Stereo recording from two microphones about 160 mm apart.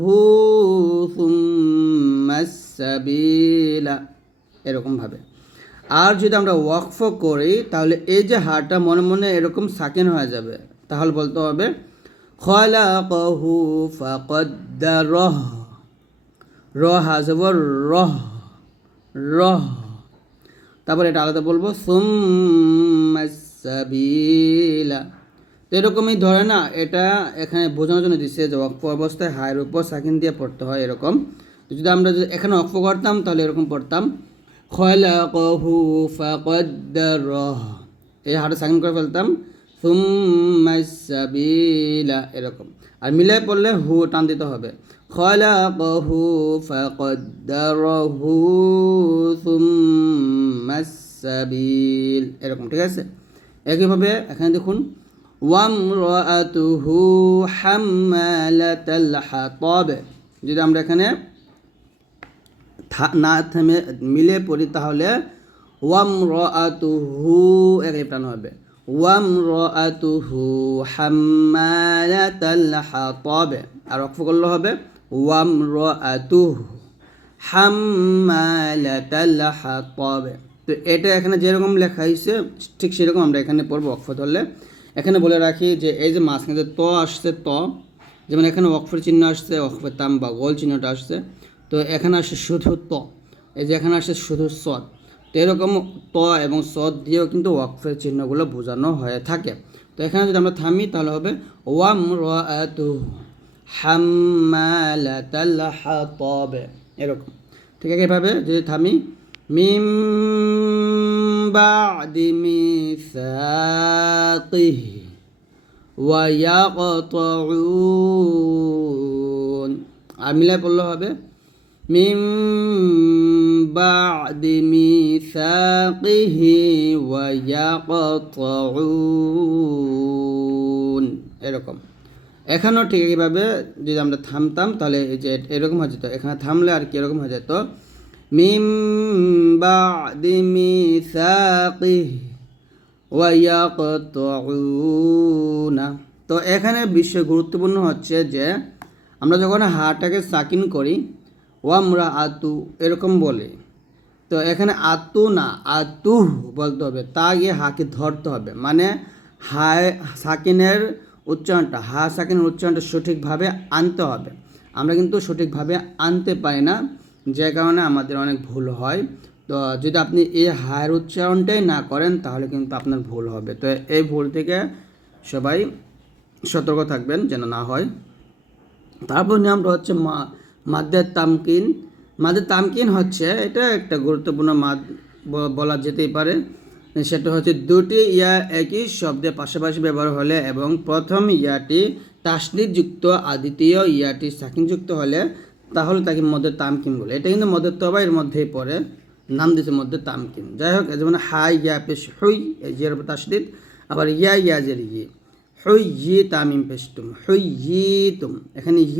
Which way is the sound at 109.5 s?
25° right (ahead or behind).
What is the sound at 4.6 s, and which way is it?
Speech, 20° right (ahead or behind).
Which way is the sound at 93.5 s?
35° right (ahead or behind).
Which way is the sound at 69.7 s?
25° right (ahead or behind).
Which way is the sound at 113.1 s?
30° right (ahead or behind).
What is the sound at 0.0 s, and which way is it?
Mantra, 20° right (ahead or behind).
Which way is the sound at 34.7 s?
35° right (ahead or behind).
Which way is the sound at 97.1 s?
25° right (ahead or behind).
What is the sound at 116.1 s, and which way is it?
Mantra, 30° right (ahead or behind).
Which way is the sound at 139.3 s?
20° right (ahead or behind).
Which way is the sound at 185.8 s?
20° right (ahead or behind).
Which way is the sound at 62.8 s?
20° right (ahead or behind).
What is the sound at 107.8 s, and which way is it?
A man's voice, 25° right (ahead or behind).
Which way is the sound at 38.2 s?
25° right (ahead or behind).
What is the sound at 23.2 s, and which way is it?
Speech, 25° right (ahead or behind).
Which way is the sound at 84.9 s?
25° right (ahead or behind).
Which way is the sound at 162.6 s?
15° right (ahead or behind).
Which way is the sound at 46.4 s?
25° right (ahead or behind).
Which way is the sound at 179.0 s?
20° right (ahead or behind).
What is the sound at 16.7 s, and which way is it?
A man's voice, 15° right (ahead or behind).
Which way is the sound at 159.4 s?
20° right (ahead or behind).